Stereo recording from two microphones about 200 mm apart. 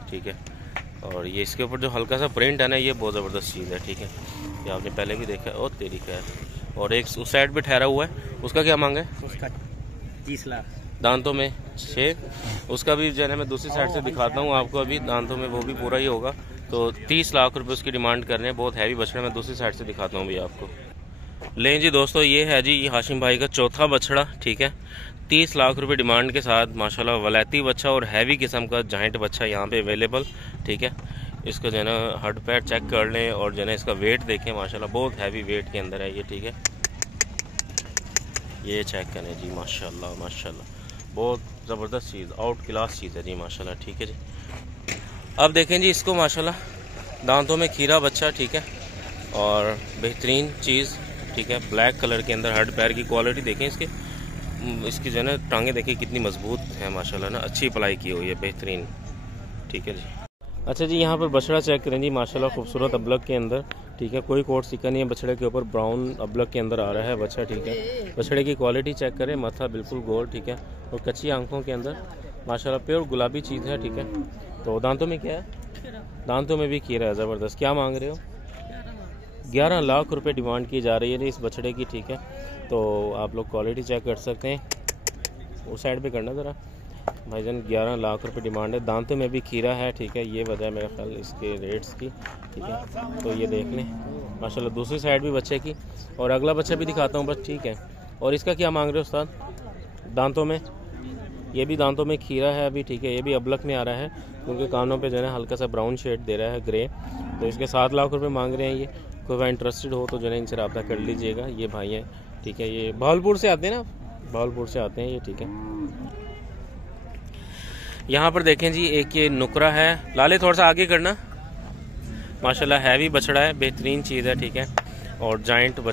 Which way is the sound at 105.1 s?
15° left (ahead or behind).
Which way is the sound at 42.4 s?
5° right (ahead or behind).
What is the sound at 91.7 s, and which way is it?
Speech, 5° left (ahead or behind).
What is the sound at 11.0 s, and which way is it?
Speech, 25° right (ahead or behind).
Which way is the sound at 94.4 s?
25° left (ahead or behind).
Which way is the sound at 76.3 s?
25° left (ahead or behind).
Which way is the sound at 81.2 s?
Centre (ahead or behind).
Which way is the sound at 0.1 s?
15° right (ahead or behind).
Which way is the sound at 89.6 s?
25° left (ahead or behind).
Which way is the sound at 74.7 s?
20° left (ahead or behind).